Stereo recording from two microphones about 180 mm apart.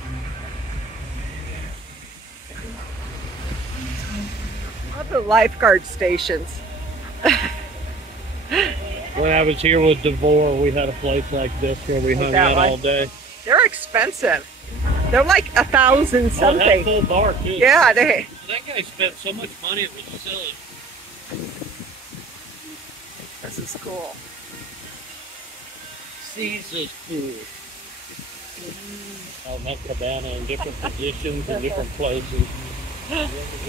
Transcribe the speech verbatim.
Love the lifeguard stations. When I was here with Devore, we had a place like this where we hung out all day. They're expensive. They're like a thousand something. Oh, that full bar too. Yeah, they. That guy spent so much money, it was silly. This is cool. This is cool. I'll have cabana in different positions in different places.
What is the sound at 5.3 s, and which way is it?
Speech, 5° right (ahead or behind).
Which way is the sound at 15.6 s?
10° right (ahead or behind).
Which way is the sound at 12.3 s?
40° right (ahead or behind).